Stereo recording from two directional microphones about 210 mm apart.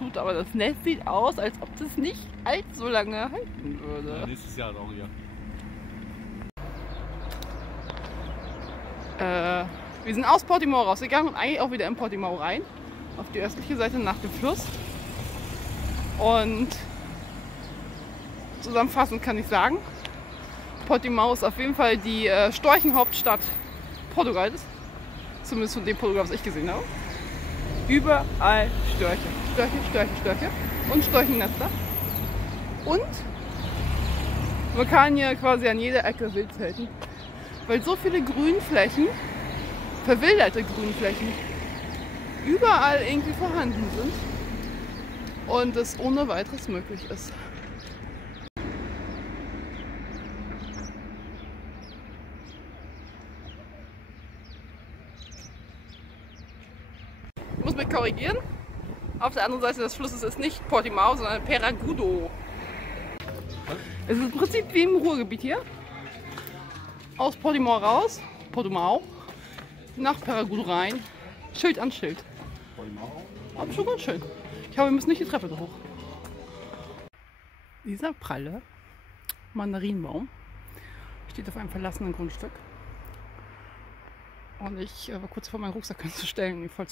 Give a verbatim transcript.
gut, aber das Nest sieht aus, als ob das nicht allzu lange halten würde. Ja, nächstes Jahr auch hier. Äh, wir sind aus Portimao rausgegangen und eigentlich auch wieder in Portimao rein. Auf die östliche Seite nach dem Fluss. Und zusammenfassend kann ich sagen, Portimao ist auf jeden Fall die äh, Storchenhauptstadt Portugals. Zumindest von dem Portugal, was ich gesehen habe. Überall Störche. Störche, Störche, Störche. Und Storchennester. Und man kann hier quasi an jeder Ecke wild zelten. Weil so viele Grünflächen, verwilderte Grünflächen, überall irgendwie vorhanden sind. Und es ohne weiteres möglich ist. Ich muss mich korrigieren. Auf der anderen Seite des Flusses ist nicht Portimao, sondern Peragudo. Es ist im Prinzip wie im Ruhrgebiet hier. Aus Portimao raus, Portimao, nach Peragudo rein, Schild an Schild. Aber schon ganz schön. Ich glaube, wir müssen nicht die Treppe hoch. Dieser pralle Mandarinenbaum steht auf einem verlassenen Grundstück. Und ich war kurz vor, meinen Rucksack hinzustellen.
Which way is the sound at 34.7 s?
5° left (ahead or behind).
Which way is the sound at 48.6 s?
55° right (ahead or behind).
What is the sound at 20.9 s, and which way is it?
Speech, centre (ahead or behind).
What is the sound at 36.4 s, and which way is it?
Speech, 15° right (ahead or behind).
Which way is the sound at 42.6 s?
Centre (ahead or behind).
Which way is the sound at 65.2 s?
5° left (ahead or behind).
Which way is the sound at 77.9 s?
Centre (ahead or behind).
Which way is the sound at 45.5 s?
Centre (ahead or behind).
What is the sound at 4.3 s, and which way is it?
Speech, 30° left (ahead or behind).